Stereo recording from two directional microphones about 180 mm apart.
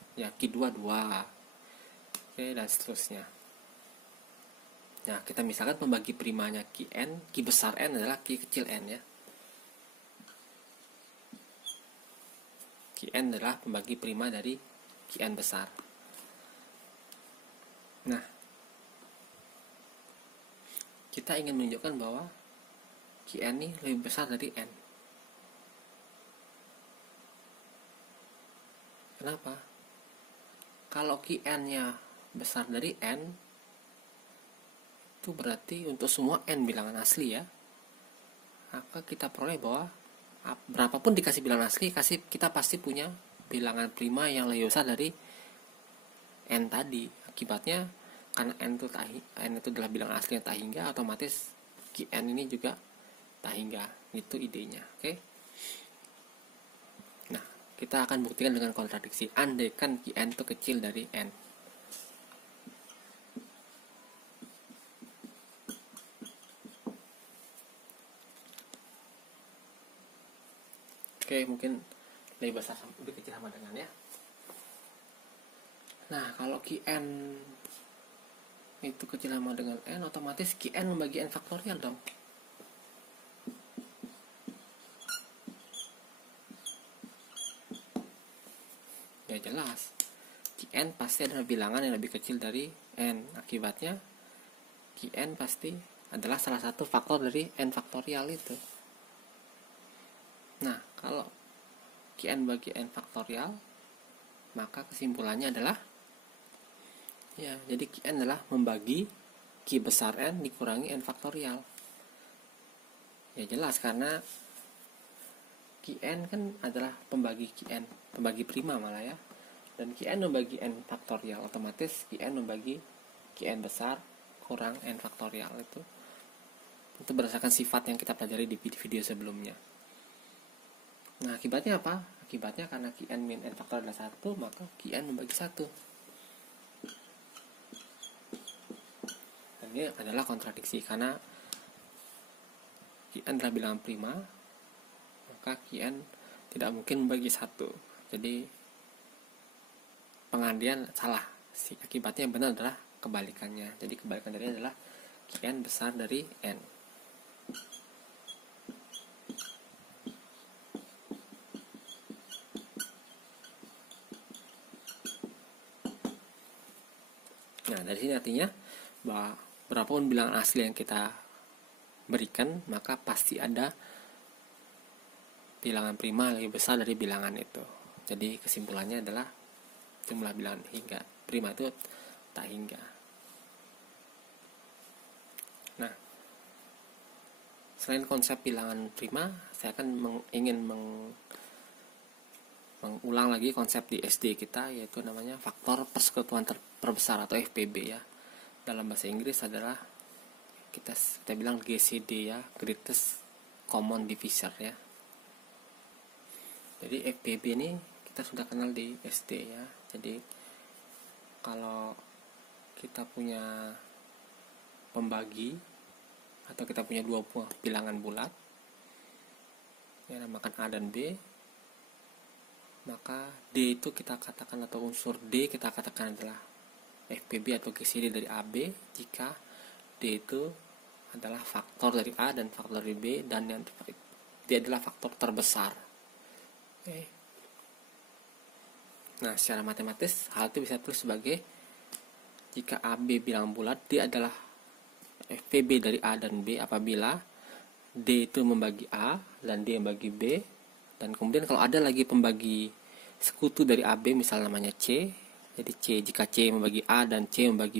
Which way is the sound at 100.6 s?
60° right (ahead or behind).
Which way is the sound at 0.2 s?
60° right (ahead or behind).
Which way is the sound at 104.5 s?
60° right (ahead or behind).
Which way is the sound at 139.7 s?
55° right (ahead or behind).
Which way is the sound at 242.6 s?
60° right (ahead or behind).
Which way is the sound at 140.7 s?
55° right (ahead or behind).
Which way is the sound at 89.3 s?
55° right (ahead or behind).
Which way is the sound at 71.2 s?
60° right (ahead or behind).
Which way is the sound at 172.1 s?
60° right (ahead or behind).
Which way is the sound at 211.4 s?
60° right (ahead or behind).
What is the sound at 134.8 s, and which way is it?
Speech, 55° right (ahead or behind).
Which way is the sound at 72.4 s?
45° right (ahead or behind).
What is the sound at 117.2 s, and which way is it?
Speech, 50° right (ahead or behind).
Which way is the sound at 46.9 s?
60° right (ahead or behind).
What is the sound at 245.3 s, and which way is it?
Speech, 60° right (ahead or behind).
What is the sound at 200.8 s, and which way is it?
Speech, 55° right (ahead or behind).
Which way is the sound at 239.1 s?
55° right (ahead or behind).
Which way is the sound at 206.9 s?
60° right (ahead or behind).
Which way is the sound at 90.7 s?
60° right (ahead or behind).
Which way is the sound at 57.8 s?
60° right (ahead or behind).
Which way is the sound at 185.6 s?
60° right (ahead or behind).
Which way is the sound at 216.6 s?
60° right (ahead or behind).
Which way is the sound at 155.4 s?
60° right (ahead or behind).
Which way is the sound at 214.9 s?
60° right (ahead or behind).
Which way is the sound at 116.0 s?
55° right (ahead or behind).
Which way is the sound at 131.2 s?
60° right (ahead or behind).